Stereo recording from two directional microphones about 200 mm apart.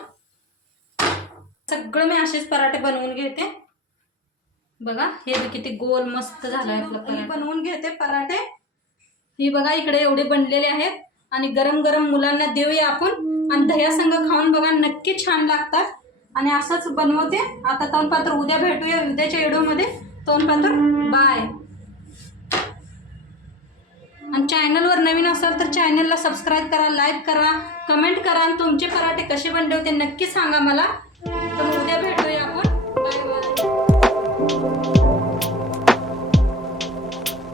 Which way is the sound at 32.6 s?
Centre (ahead or behind).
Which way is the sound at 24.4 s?
55° left (ahead or behind).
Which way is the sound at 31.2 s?
Centre (ahead or behind).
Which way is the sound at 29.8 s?
55° left (ahead or behind).